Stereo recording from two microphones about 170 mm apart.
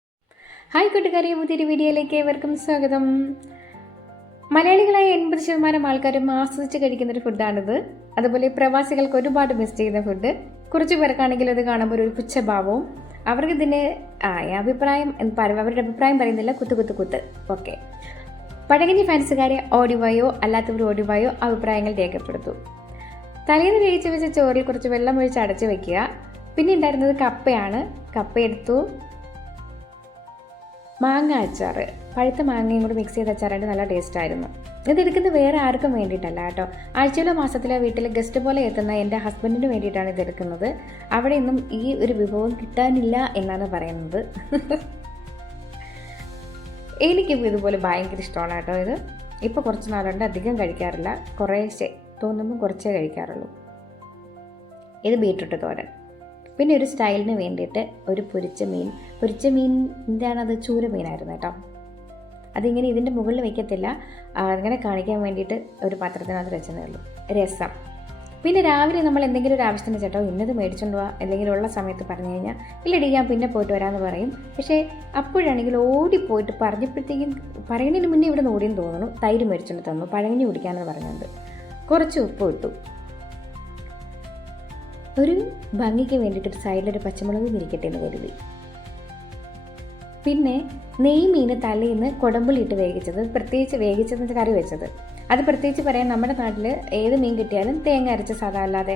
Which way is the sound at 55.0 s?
5° right (ahead or behind).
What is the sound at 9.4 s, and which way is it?
A woman's voice, centre (ahead or behind).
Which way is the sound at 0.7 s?
5° right (ahead or behind).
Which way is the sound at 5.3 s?
20° right (ahead or behind).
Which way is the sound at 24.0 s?
20° right (ahead or behind).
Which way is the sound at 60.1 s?
10° right (ahead or behind).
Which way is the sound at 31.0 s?
10° right (ahead or behind).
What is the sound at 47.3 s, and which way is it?
Speech, 15° right (ahead or behind).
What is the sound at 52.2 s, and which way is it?
Speech, 15° right (ahead or behind).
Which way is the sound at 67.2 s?
10° right (ahead or behind).